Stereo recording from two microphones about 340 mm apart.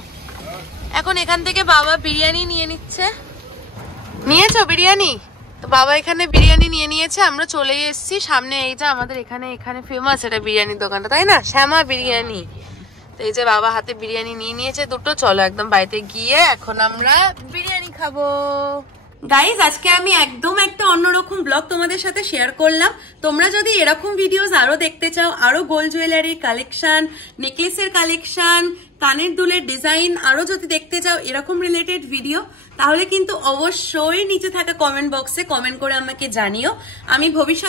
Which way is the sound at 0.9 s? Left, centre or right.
Centre.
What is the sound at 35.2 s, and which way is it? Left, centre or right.
Speech, left.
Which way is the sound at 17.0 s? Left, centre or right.
Right.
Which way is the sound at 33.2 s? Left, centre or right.
Left.